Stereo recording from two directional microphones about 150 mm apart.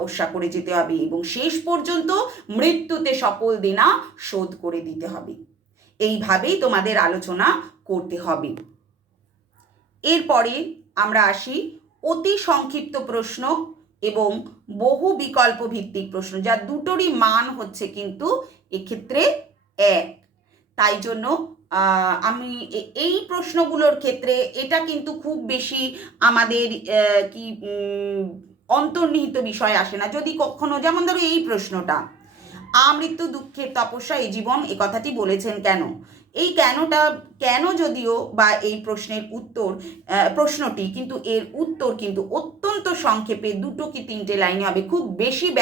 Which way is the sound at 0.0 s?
20° right (ahead or behind).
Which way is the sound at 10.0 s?
15° right (ahead or behind).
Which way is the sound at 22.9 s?
20° right (ahead or behind).